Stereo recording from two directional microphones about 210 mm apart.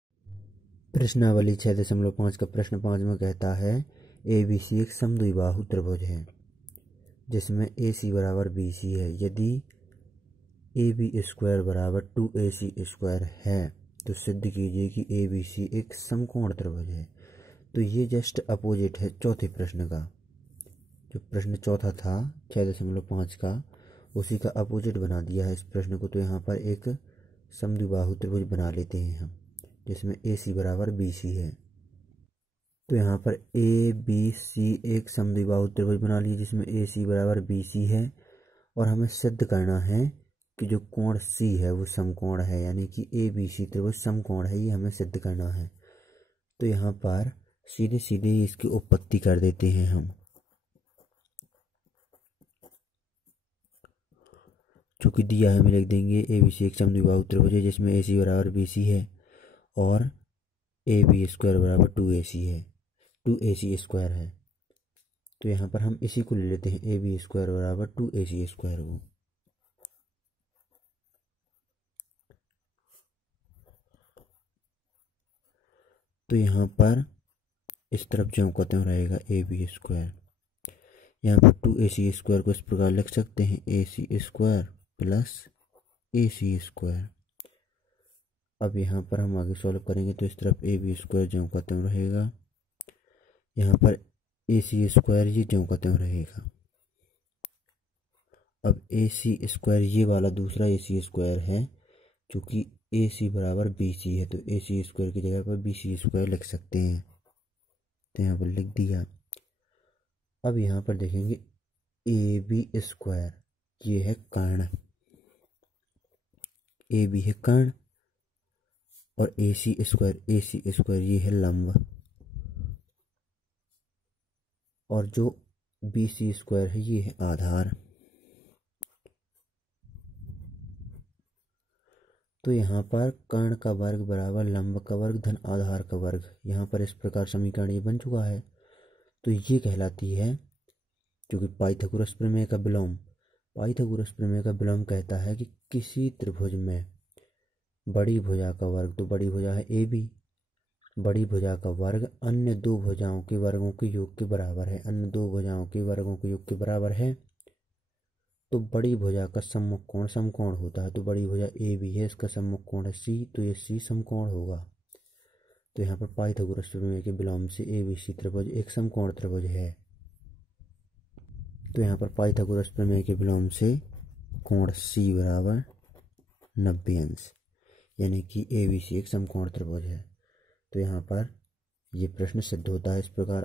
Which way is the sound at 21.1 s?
15° left (ahead or behind).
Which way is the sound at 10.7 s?
10° left (ahead or behind).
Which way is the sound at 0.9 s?
20° left (ahead or behind).